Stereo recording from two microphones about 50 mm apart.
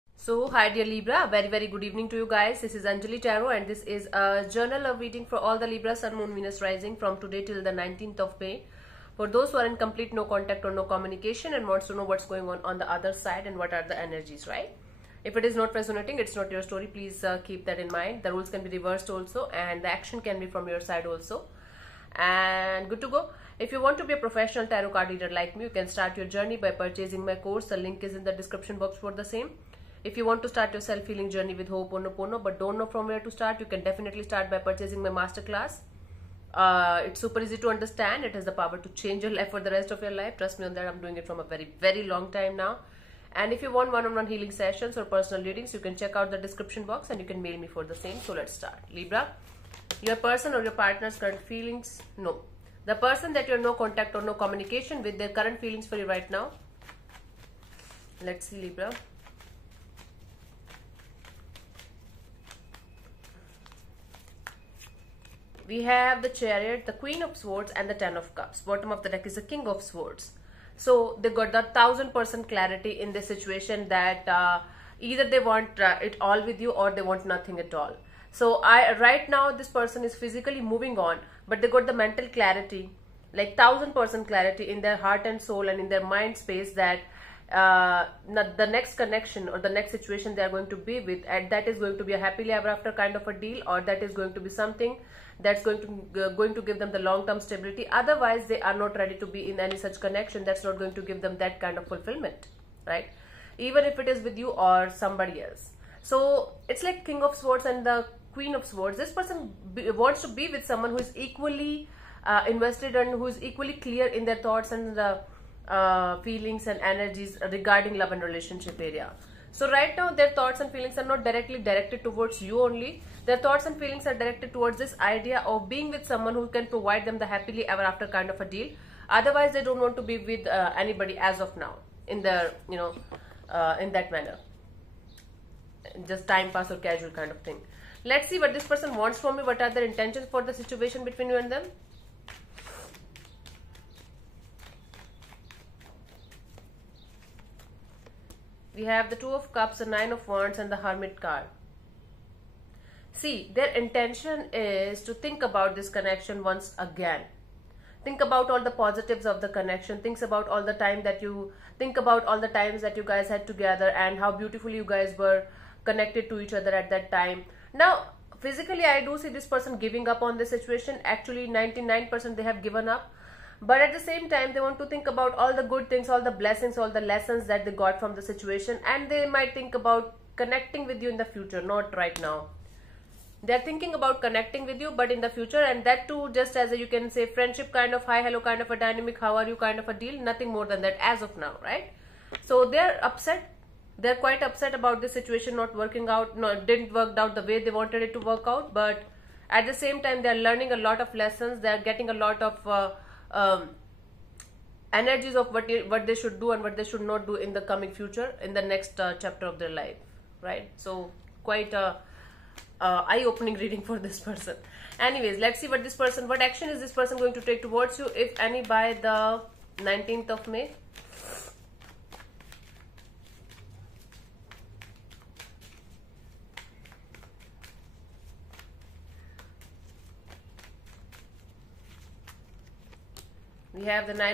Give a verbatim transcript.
So, hi dear Libra, very very good evening to you guys. This is Anjali Tarot and this is a journal love reading for all the Libra, Sun, Moon, Venus rising from today till the nineteenth of May. For those who are in complete no contact or no communication and wants to know what's going on on the other side and what are the energies, right? If it is not resonating, it's not your story. Please uh, keep that in mind. The rules can be reversed also and the action can be from your side also. And good to go. If you want to be a professional tarot card reader like me, you can start your journey by purchasing my course. The link is in the description box for the same. If you want to start your self-healing journey with Ho'oponopono but don't know from where to start, you can definitely start by purchasing my masterclass. Uh, it's super easy to understand. It has the power to change your life for the rest of your life. Trust me on that. I'm doing it from a very, very long time now. And if you want one-on-one healing sessions or personal readings, you can check out the description box and you can mail me for the same. So let's start. Libra, your person or your partner's current feelings? No. The person that you have no contact or no communication with, their current feelings for you right now. Let's see, Libra. We have the Chariot, the Queen of Swords and the Ten of Cups. Bottom of the deck is the King of Swords. So they got the thousand percent clarity in this situation that uh, either they want uh, it all with you or they want nothing at all. So I right now this person is physically moving on, but they got the mental clarity, like thousand percent clarity in their heart and soul and in their mind space that uh, the next connection or the next situation they are going to be with, and that is going to be a happily ever after kind of a deal, or that is going to be something that's going to uh, going to give them the long-term stability. Otherwise, they are not ready to be in any such connection that's not going to give them that kind of fulfillment, right? Even if it is with you or somebody else. So it's like King of Swords and the Queen of Swords. This person be, wants to be with someone who is equally uh, invested and who is equally clear in their thoughts and the uh, feelings and energies regarding love and relationship area. So right now their thoughts and feelings are not directly directed towards you only. Their thoughts and feelings are directed towards this idea of being with someone who can provide them the happily ever after kind of a deal. Otherwise they don't want to be with uh, anybody as of now in their, you know, uh, in that manner. Just time pass or casual kind of thing. Let's see what this person wants from me. What are their intentions for the situation between you and them? We have the Two of Cups, the Nine of Wands and the Hermit card. See, their intention is to think about this connection once again. Think about all the positives of the connection. Think about all the time that you, think about all the times that you guys had together and how beautifully you guys were connected to each other at that time. Now, physically, I do see this person giving up on this situation. Actually, ninety-nine percent they have given up. But at the same time, they want to think about all the good things, all the blessings, all the lessons that they got from the situation. And they might think about connecting with you in the future, not right now. They are thinking about connecting with you, but in the future. And that too, just as a, you can say, friendship kind of hi, hello kind of a dynamic, how are you kind of a deal. Nothing more than that as of now, right? So they are upset. They are quite upset about this situation not working out. No, it didn't work out the way they wanted it to work out. But at the same time, they are learning a lot of lessons. They are getting a lot of... Uh, Um, energies of what, you, what they should do and what they should not do in the coming future, in the next uh, chapter of their life, right? So quite a uh, eye-opening reading for this person. Anyways, let's see what this person, what action is this person going to take towards you, if any, by the nineteenth of May. We have the nine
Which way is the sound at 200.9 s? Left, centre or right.
Centre.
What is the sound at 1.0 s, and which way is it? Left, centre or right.
A woman's voice, centre.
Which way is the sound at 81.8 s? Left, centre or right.
Right.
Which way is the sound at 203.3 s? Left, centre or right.
Left.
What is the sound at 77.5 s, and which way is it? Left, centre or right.
Speech, centre.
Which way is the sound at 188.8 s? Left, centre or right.
Left.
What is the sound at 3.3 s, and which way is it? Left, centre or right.
Speech, centre.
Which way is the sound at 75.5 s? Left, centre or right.
Centre.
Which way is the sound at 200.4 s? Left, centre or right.
Left.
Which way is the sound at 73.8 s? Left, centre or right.
Centre.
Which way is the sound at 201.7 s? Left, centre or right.
Centre.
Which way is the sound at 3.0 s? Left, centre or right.
Centre.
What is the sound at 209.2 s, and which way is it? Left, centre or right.
Speech, centre.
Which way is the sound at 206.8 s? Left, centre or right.
Left.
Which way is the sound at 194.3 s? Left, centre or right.
Left.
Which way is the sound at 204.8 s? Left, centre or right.
Left.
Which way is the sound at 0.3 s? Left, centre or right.
Centre.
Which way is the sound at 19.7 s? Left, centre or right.
Centre.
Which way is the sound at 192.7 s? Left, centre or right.
Left.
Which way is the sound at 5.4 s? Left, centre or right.
Right.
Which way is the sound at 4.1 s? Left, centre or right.
Centre.